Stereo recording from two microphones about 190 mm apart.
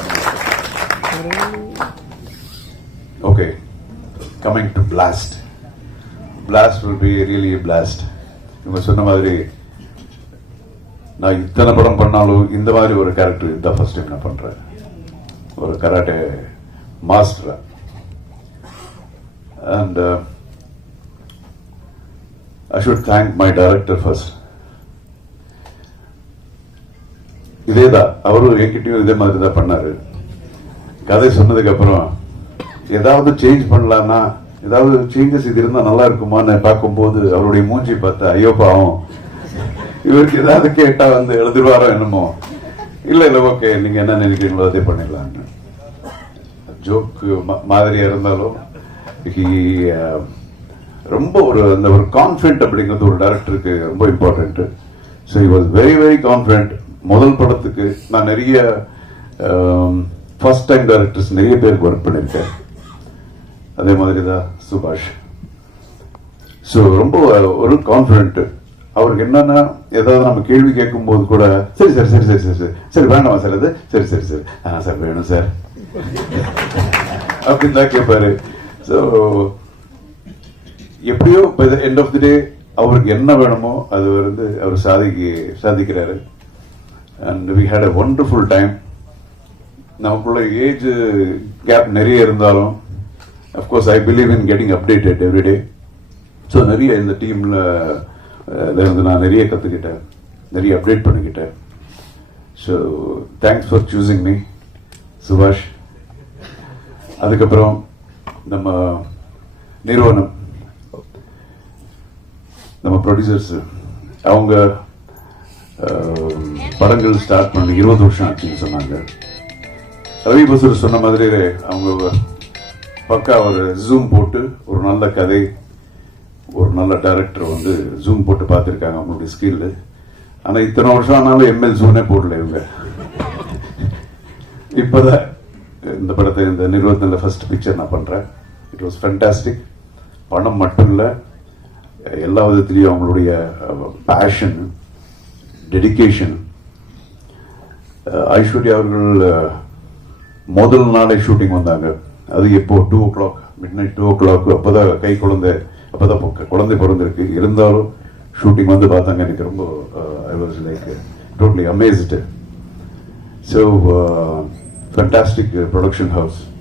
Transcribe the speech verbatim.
Okay, coming to Blast. Blast will be really a blast. இவங்க சொன்ன மாதிரி நான் இத்தனை படம் பண்ணாலும் இந்த மாதிரி ஒரு கேரக்டர் இதுதான் ஃபர்ஸ்ட் டைம் நான் பண்றேன். ஒரு karate master. And uh, I should thank my director first. இதேதான் அவரும் என்கிட்டயும் இதே மாதிரி தான் பண்ணாரு. கதை சொன்னதுக்கு அப்புறம் ஏதாவது சேஞ்ச் பண்ணலாம்னா ஏதாவது சேஞ்சஸ் இது இருந்தா நல்லா இருக்குமான்னு பார்க்கும்போது அவருடைய மூஞ்சி பார்த்தா ஐயோ பாவம் இவருக்கு ஏதாவது கேட்டா வந்து எழுதுவாரோ என்னமோ. இல்ல இல்ல ஓகே நீங்க என்ன நினைக்கிறீங்களோ அதே பண்ணிடலான்னு. ஜோக்கு மாதிரியா இருந்தாலும் ரொம்ப ஒரு அந்த ஒரு கான்ஃபிடென்ட் அப்படிங்கிறது ஒரு டைரக்டருக்கு ரொம்ப important. So he was very very confident. முதல் படத்துக்கு நான் நிறைய ஃபர்ஸ்ட் டைம் டைரக்டர்ஸ் நிறைய பேருக்கு ஒர்க் பண்ணியிருக்கேன். அதே மாதிரி தான் சுபாஷ். ஸோ ரொம்ப ஒரு கான்ஃபிடென்ட். அவருக்கு என்னன்னா ஏதாவது நம்ம கேள்வி கேட்கும் போது கூட சரி சார் சரி சரி சரி சரி சரி வேண்டாமா சார் அது சரி சரி சரி ஆ சார் வேணும் சார் அப்படின்னு தான் கேட்பாரு. ஸோ எப்படியோ இப்போ எண்ட் ஆஃப் தி டே அவருக்கு என்ன வேணுமோ அது வந்து அவர் சாதிக்கு சாதிக்கிறாரு. And we had a wonderful time. நமக்குள்ள ஏஜ் கேப் நிறைய இருந்தாலும் of course I believe in getting updated everyday. So நிறைய இந்த டீமில் இருந்து நான் நிறைய கற்றுக்கிட்டேன், நிறைய அப்டேட் பண்ணிக்கிட்டேன். So thanks for choosing me சுபாஷ். அதுக்கப்புறம் நம்ம நிறுவனம், நம்ம ப்ரொடியூசர்ஸ், அவங்க படங்கள் ஸ்டார்ட் பண்ணி இருபது வருஷம் ஆச்சுன்னு சொன்னாங்க. ரவி பசூர் சொன்ன மாதிரி அவங்க பக்கா ஒரு ஜூம் போட்டு ஒரு நல்ல கதை, ஒரு நல்ல டைரக்டர் வந்து ஜூம் போட்டு பார்த்துருக்காங்க அவங்களுடைய ஸ்கில். ஆனால் இத்தனை வருஷம் ஆனாலும் எம்எல் ஜூனே போடல இவங்க. இப்போதான் இந்த படத்தை இந்த நிறுவனத்தில் ஃபர்ஸ்ட் பிக்சர் நான் பண்ணுறேன். It was fantastic. பணம் மட்டும் இல்லை, எல்லா விதத்துலேயும் அவங்களுடைய பேஷன், டெடிக்கேஷன். ஐஸ்வர்யா அவர்கள் முதல் நாளே ஷூட்டிங் வந்தாங்க. அது எப்போ டூ ஓ கிளாக் மிட் நைட் டூ ஓ கிளாக் அப்போதான் கை குழந்தை அப்போதான் குழந்தை பிறந்திருக்கு. இருந்தாலும் ஷூட்டிங் வந்து பார்த்தாங்க. எனக்கு ரொம்ப I was like totally amazed. So fantastic production house.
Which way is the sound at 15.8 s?
25° left (ahead or behind).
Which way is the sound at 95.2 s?
25° left (ahead or behind).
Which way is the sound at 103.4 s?
25° left (ahead or behind).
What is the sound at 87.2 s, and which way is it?
A man's voice, 25° left (ahead or behind).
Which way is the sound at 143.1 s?
25° left (ahead or behind).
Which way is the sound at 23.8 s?
25° left (ahead or behind).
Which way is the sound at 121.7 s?
60° left (ahead or behind).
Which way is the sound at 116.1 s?
60° left (ahead or behind).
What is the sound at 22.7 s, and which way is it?
Speech, 25° left (ahead or behind).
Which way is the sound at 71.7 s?
25° left (ahead or behind).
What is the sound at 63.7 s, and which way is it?
A man's voice, 25° left (ahead or behind).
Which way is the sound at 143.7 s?
25° left (ahead or behind).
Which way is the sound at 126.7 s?
25° left (ahead or behind).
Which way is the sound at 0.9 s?
45° left (ahead or behind).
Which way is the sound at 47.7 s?
30° left (ahead or behind).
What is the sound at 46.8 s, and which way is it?
Speech, 30° left (ahead or behind).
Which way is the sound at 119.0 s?
60° left (ahead or behind).